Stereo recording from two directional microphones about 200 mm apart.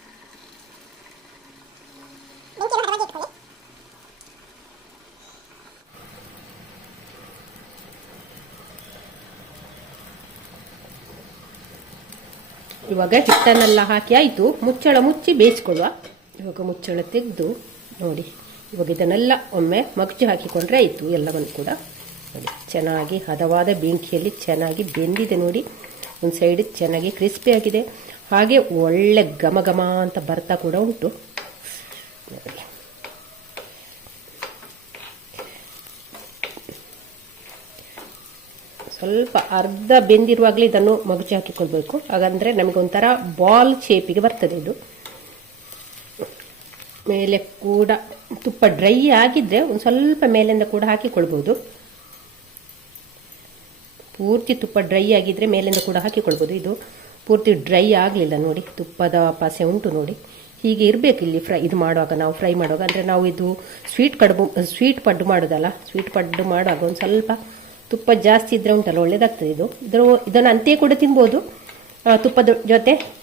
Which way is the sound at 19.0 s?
45° right (ahead or behind).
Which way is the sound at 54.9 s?
50° right (ahead or behind).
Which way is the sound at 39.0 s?
45° right (ahead or behind).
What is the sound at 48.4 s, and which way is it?
A woman's voice, 50° right (ahead or behind).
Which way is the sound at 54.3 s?
50° right (ahead or behind).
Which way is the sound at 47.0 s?
45° right (ahead or behind).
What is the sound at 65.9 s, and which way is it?
Speech, 55° right (ahead or behind).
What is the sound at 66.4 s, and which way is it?
A woman's voice, 45° right (ahead or behind).